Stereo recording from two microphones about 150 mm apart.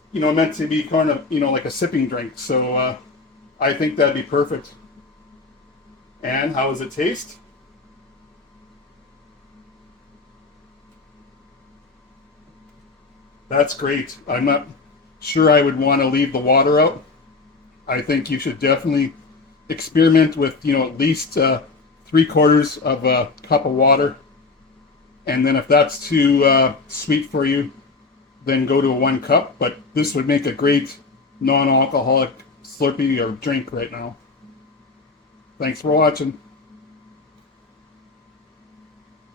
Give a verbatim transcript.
you know, meant to be kind of, you know, like a sipping drink. So uh, I think that'd be perfect. And how does it taste? That's great. I'm not sure I would want to leave the water out. I think you should definitely experiment with, you know, at least uh, three quarters of a cup of water. And then if that's too uh, sweet for you, then go to a one cup. But this would make a great non-alcoholic Slurpee or drink right now. Thanks for watching.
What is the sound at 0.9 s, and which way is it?
Speech, 70° left (ahead or behind).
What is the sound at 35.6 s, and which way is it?
Speech, 90° left.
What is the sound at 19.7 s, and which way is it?
Speech, 90° left.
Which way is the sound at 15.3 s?
90° left.